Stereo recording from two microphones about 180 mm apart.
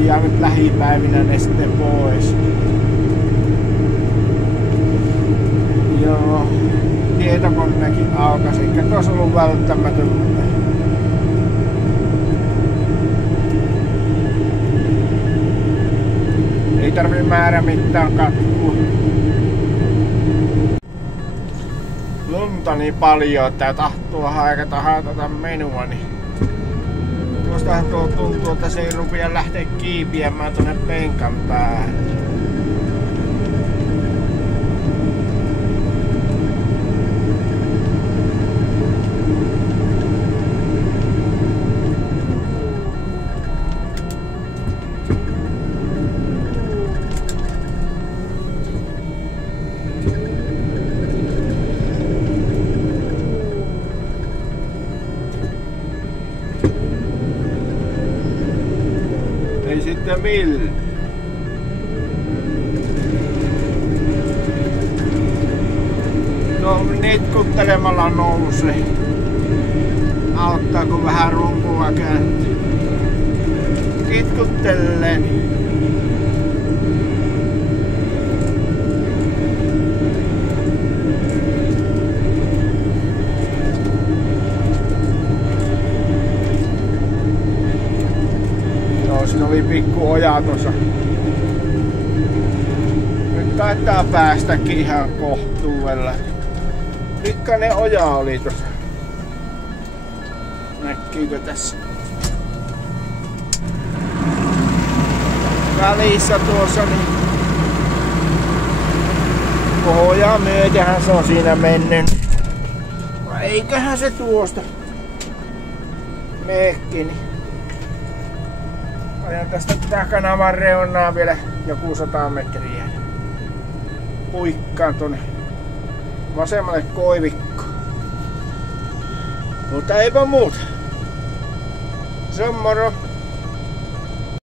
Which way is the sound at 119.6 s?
10° right (ahead or behind).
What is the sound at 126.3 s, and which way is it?
Speech, centre (ahead or behind).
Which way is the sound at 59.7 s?
5° right (ahead or behind).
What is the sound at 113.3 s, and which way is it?
Speech, 10° right (ahead or behind).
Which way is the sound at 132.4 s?
5° left (ahead or behind).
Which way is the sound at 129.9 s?
10° left (ahead or behind).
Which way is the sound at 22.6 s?
Centre (ahead or behind).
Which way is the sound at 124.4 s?
Centre (ahead or behind).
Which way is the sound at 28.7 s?
Centre (ahead or behind).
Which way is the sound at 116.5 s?
20° right (ahead or behind).